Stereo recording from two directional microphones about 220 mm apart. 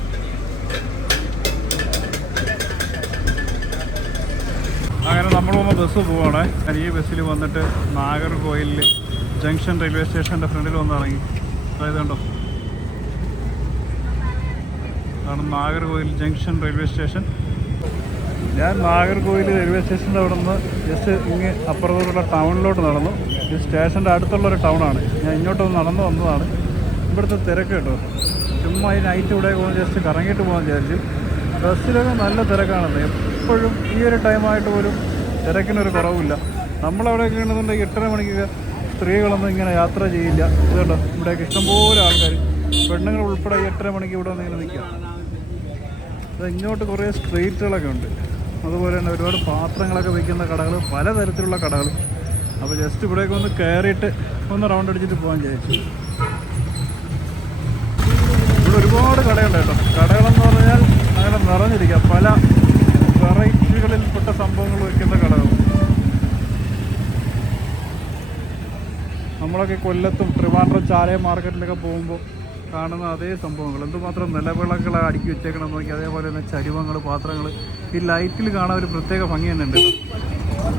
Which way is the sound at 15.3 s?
5° left (ahead or behind).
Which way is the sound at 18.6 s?
5° left (ahead or behind).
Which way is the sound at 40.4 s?
Centre (ahead or behind).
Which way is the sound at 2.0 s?
45° right (ahead or behind).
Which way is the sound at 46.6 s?
5° left (ahead or behind).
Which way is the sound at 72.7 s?
Centre (ahead or behind).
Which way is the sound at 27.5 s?
5° right (ahead or behind).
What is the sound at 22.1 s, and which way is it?
Speech, centre (ahead or behind).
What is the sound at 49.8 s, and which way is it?
Speech, 15° right (ahead or behind).